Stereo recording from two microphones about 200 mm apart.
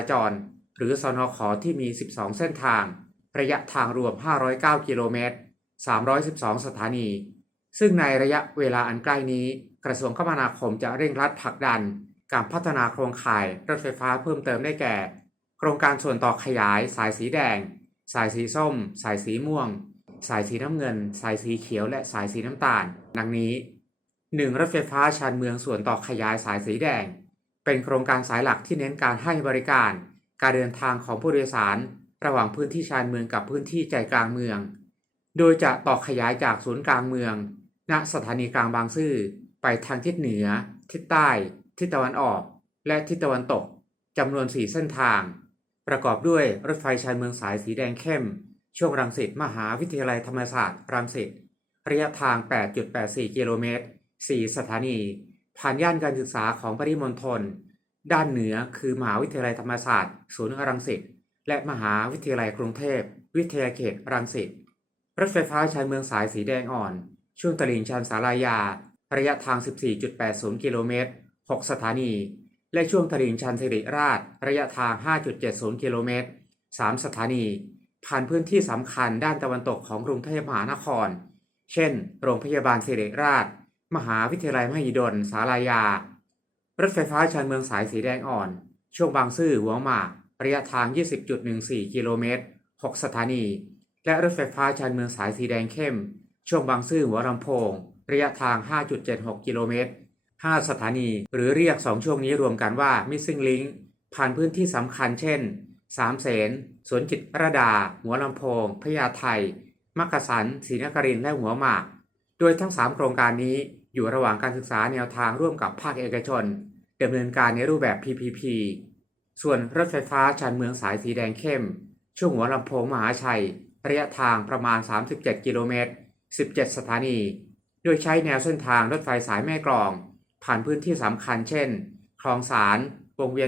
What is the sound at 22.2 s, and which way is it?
Speech, 5° left (ahead or behind).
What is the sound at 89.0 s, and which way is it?
Speech, 5° left (ahead or behind).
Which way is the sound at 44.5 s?
5° left (ahead or behind).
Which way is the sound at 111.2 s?
5° left (ahead or behind).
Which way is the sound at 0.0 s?
5° left (ahead or behind).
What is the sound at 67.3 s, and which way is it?
Speech, 5° left (ahead or behind).